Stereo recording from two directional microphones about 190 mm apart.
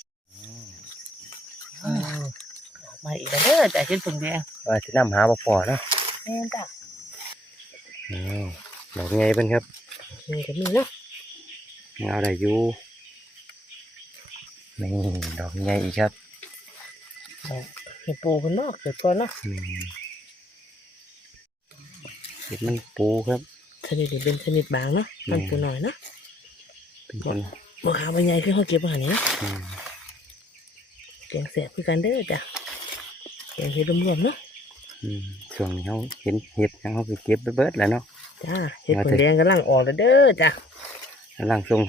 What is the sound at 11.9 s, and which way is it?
Speech, centre (ahead or behind).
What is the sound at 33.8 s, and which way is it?
Speech, 55° left (ahead or behind).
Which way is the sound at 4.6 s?
10° left (ahead or behind).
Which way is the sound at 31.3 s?
80° left.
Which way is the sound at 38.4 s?
70° left (ahead or behind).